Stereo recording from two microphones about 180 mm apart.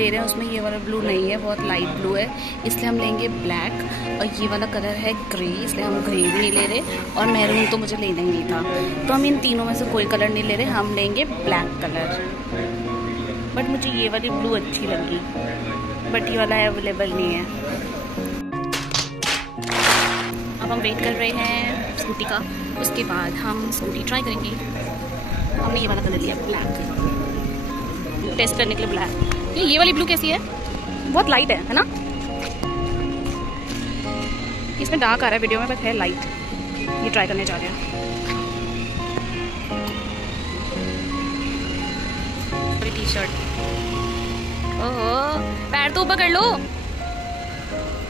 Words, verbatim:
ले रहे हैं उसमें ये वाला ब्लू नहीं है, बहुत लाइट ब्लू है, इसलिए हम लेंगे ब्लैक। और ये वाला कलर है ग्रे, इसलिए हम ग्रे भी नहीं ले रहे। और मैरून तो मुझे लेना ही नहीं था, तो हम इन तीनों में से कोई कलर नहीं ले रहे, हम लेंगे ब्लैक कलर। बट मुझे ये वाली ब्लू अच्छी लगी, बट ये वाला अवेलेबल नहीं है। अब हम वेट कर रहे हैं स्कूटी का, उसके बाद हम स्कूटी ट्राई करेंगे। हमने ये वाला कलर लिया ब्लैक, टेस्ट करने के लिए ब्लैक। ये ये वाली ब्लू कैसी है? बहुत लाइट है, है ना? इसमें डार्क आ रहा है वीडियो में, बट है लाइट। ये ट्राई करने जा रहे हैं। टी शर्ट, ओहो पैर तो ऊपर कर लो।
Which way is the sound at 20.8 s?
5° left (ahead or behind).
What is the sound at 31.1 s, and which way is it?
Speech, 15° left (ahead or behind).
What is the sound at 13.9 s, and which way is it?
A woman's voice, 15° left (ahead or behind).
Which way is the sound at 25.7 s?
15° right (ahead or behind).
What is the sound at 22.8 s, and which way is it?
Speech, 10° right (ahead or behind).